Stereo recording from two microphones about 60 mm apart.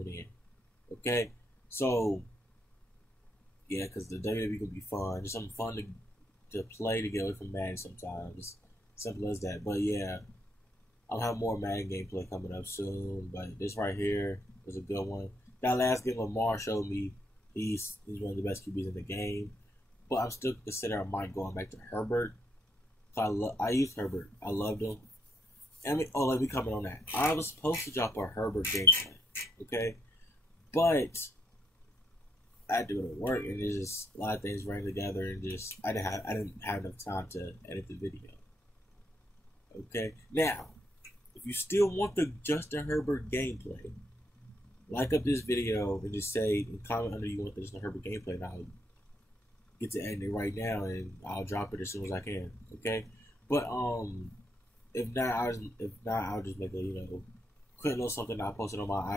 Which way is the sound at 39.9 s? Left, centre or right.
Left.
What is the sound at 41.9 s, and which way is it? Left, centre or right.
Speech, left.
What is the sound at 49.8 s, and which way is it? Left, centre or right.
Speech, left.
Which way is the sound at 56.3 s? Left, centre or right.
Left.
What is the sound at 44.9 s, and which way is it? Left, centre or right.
Speech, left.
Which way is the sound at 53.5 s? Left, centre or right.
Left.